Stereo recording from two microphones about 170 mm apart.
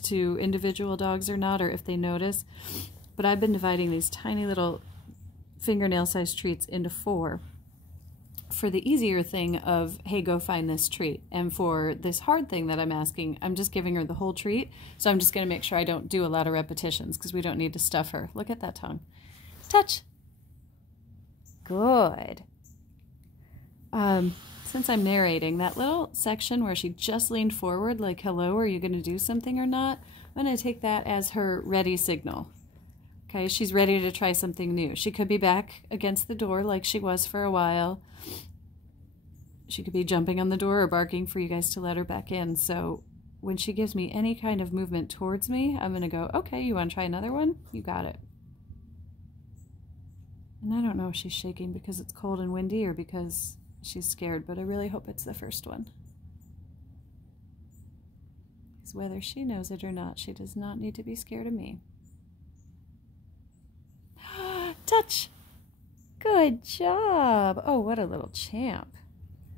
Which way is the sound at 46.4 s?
35° left (ahead or behind).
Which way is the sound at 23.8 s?
25° left (ahead or behind).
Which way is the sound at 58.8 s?
35° left (ahead or behind).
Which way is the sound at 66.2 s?
35° left (ahead or behind).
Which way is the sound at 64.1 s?
35° left (ahead or behind).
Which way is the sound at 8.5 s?
35° left (ahead or behind).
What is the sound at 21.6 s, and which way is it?
A woman's voice, 25° left (ahead or behind).